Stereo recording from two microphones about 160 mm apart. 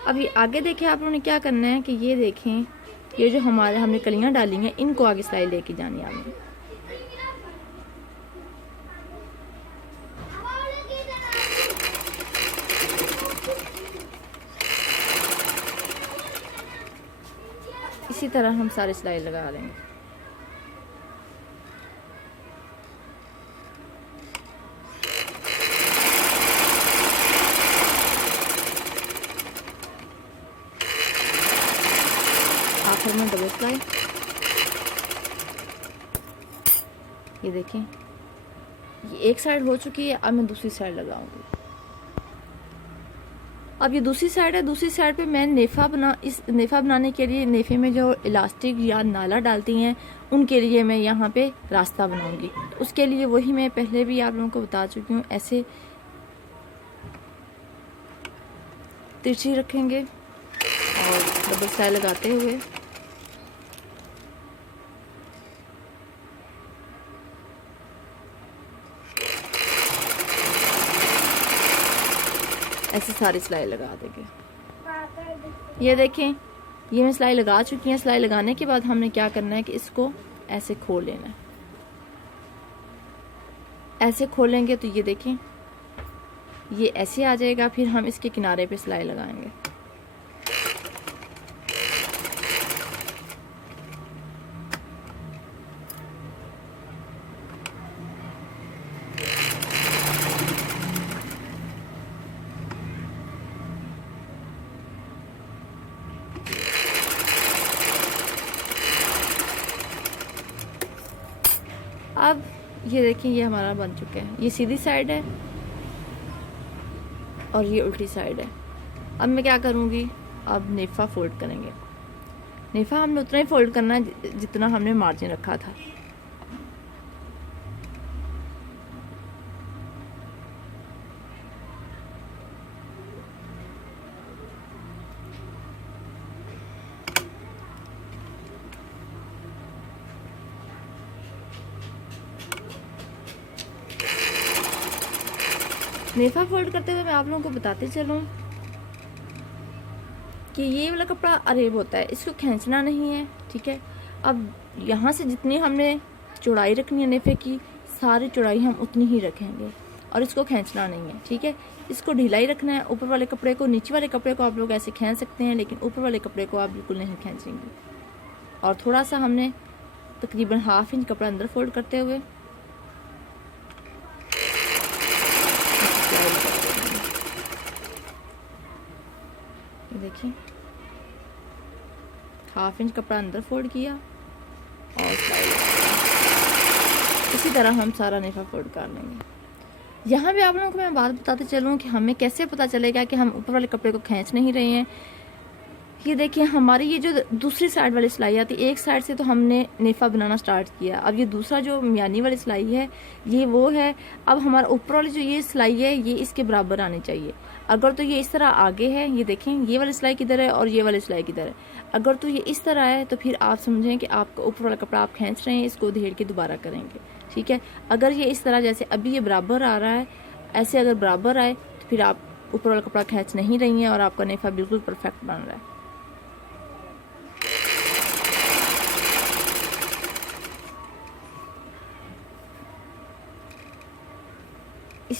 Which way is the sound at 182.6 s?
60° left (ahead or behind).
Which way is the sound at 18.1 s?
60° left (ahead or behind).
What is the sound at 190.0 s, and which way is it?
A woman's voice, 55° left (ahead or behind).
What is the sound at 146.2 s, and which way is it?
A woman's voice, 55° left (ahead or behind).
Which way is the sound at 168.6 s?
60° left (ahead or behind).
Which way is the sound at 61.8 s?
55° left (ahead or behind).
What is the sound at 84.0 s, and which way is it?
A woman's voice, 55° left (ahead or behind).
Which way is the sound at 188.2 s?
60° left (ahead or behind).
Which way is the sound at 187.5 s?
55° left (ahead or behind).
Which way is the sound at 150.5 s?
55° left (ahead or behind).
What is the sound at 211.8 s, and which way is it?
A woman's voice, 55° left (ahead or behind).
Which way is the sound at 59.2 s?
60° left (ahead or behind).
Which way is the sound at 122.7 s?
60° left (ahead or behind).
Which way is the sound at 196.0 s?
60° left (ahead or behind).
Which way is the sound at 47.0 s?
60° left (ahead or behind).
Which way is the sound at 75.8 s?
55° left (ahead or behind).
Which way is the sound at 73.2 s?
60° left (ahead or behind).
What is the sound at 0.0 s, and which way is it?
A woman's voice, 60° left (ahead or behind).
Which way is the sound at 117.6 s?
55° left (ahead or behind).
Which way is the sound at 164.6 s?
60° left (ahead or behind).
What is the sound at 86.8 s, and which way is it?
A woman's voice, 60° left (ahead or behind).